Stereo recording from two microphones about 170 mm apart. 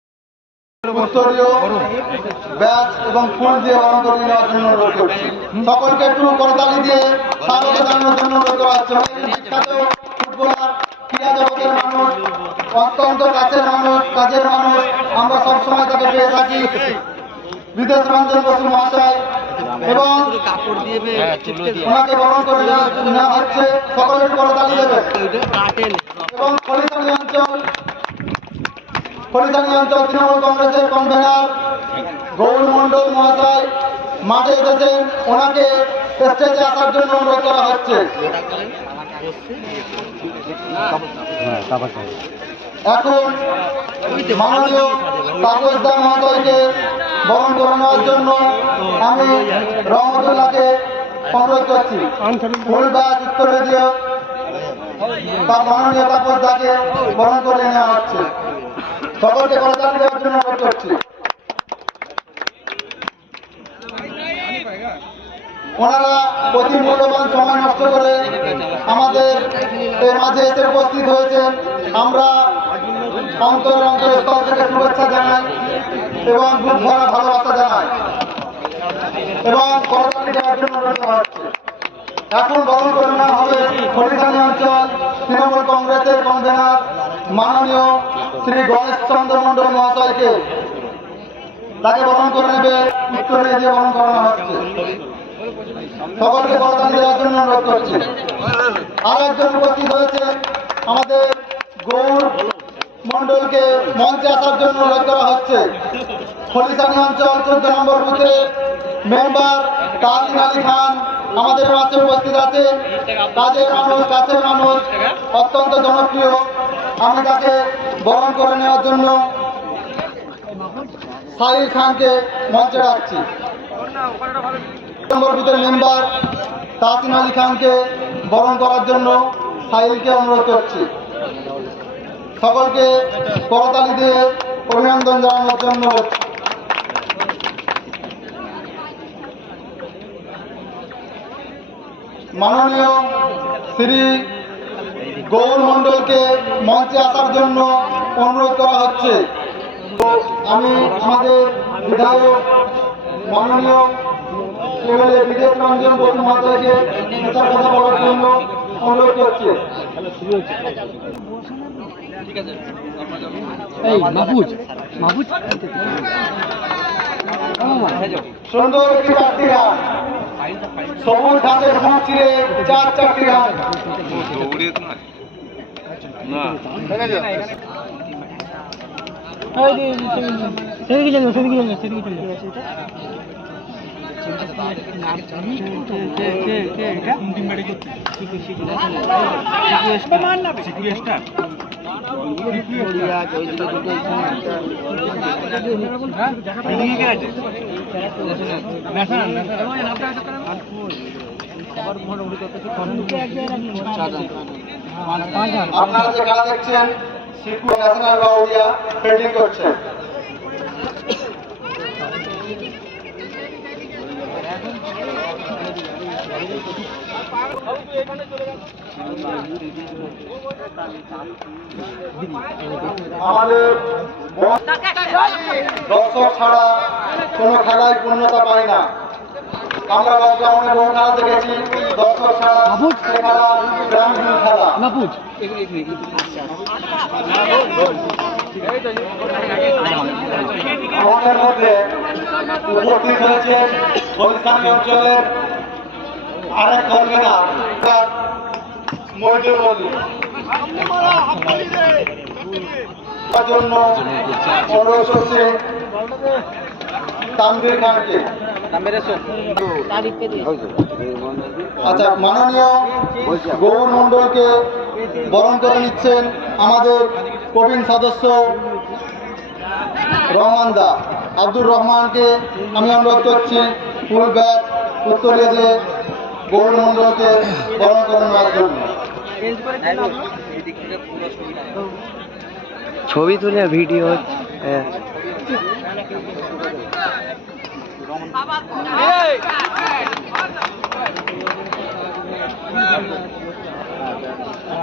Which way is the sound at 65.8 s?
20° left (ahead or behind).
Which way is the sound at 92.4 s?
30° left (ahead or behind).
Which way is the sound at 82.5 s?
20° left (ahead or behind).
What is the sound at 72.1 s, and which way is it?
A man's voice, 15° right (ahead or behind).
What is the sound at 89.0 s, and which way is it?
A man's voice, 20° left (ahead or behind).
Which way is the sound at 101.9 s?
Centre (ahead or behind).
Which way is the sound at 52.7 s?
20° left (ahead or behind).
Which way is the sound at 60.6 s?
30° right (ahead or behind).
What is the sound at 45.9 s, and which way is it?
A man's voice, 25° left (ahead or behind).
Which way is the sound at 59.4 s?
25° left (ahead or behind).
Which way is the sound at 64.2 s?
80° right.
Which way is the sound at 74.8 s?
20° left (ahead or behind).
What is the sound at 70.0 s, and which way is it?
A man's voice, 25° left (ahead or behind).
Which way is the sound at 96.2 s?
10° left (ahead or behind).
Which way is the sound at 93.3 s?
15° left (ahead or behind).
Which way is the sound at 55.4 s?
20° left (ahead or behind).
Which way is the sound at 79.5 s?
20° left (ahead or behind).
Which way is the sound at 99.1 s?
25° left (ahead or behind).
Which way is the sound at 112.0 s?
35° left (ahead or behind).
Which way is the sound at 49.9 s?
20° left (ahead or behind).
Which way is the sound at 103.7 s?
20° left (ahead or behind).